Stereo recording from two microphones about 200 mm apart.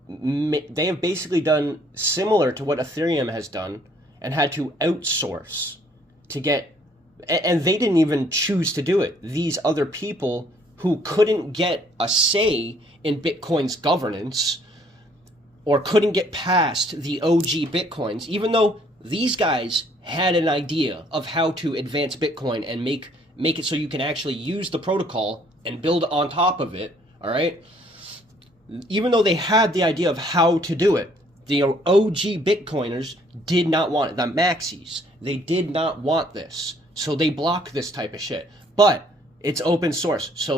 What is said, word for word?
they have basically done similar to what Ethereum has done and had to outsource to get, and they didn't even choose to do it. These other people who couldn't get a say in Bitcoin's governance or couldn't get past the O G Bitcoins, even though these guys had an idea of how to advance Bitcoin and make make it so you can actually use the protocol and build on top of it, all right? Even though they had the idea of how to do it, the O G Bitcoiners did not want it. The maxis, they did not want this. So they block this type of shit. But it's open source. So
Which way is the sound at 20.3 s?
25° right (ahead or behind).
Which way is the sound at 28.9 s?
25° right (ahead or behind).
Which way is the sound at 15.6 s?
20° right (ahead or behind).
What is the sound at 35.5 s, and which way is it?
Speech, 30° right (ahead or behind).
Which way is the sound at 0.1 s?
15° right (ahead or behind).